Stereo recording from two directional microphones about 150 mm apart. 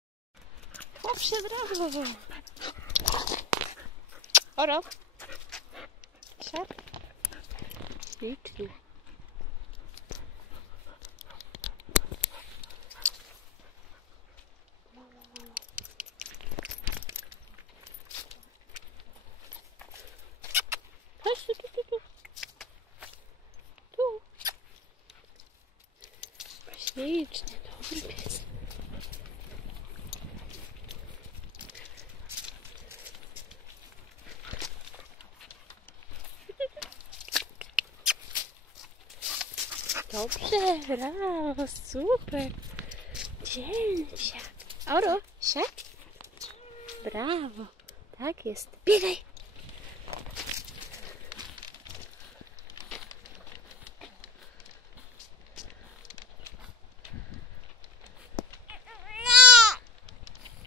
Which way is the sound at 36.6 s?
5° right (ahead or behind).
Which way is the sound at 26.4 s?
10° right (ahead or behind).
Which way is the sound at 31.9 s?
15° right (ahead or behind).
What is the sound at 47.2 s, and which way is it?
Speech, 40° right (ahead or behind).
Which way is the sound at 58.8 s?
5° right (ahead or behind).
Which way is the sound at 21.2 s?
35° right (ahead or behind).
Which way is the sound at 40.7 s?
15° right (ahead or behind).